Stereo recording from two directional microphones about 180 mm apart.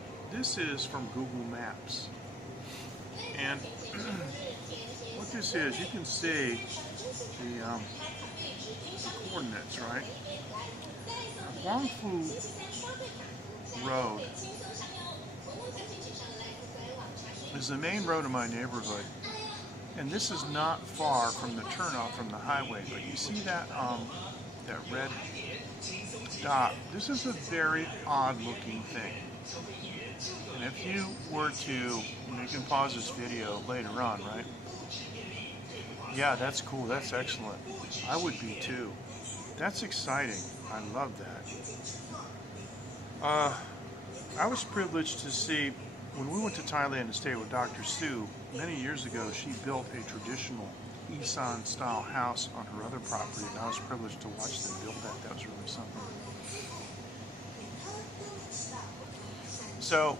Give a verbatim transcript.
This is from Google Maps. And what this is, you can see the, um, the coordinates, right? Now, Huangfu Road is the main road in my neighborhood. And this is not far from the turnoff from the highway, but you see that um, that red dot? This is a very odd-looking thing. And if you were to, you can pause this video later on, right? Yeah, that's cool. That's excellent. I would be too. That's exciting. I love that. Uh, I was privileged to see, when we went to Thailand to stay with Doctor Sue, many years ago, she built a traditional Isan-style house on her other property, and I was privileged to watch them build that. That was really something. So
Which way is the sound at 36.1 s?
Centre (ahead or behind).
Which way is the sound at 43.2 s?
5° left (ahead or behind).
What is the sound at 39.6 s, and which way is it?
A man's voice, centre (ahead or behind).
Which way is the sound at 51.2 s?
5° right (ahead or behind).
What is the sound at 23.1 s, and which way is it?
A man's voice, centre (ahead or behind).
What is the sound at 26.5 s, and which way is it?
A man's voice, centre (ahead or behind).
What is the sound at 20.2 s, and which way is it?
A man's voice, centre (ahead or behind).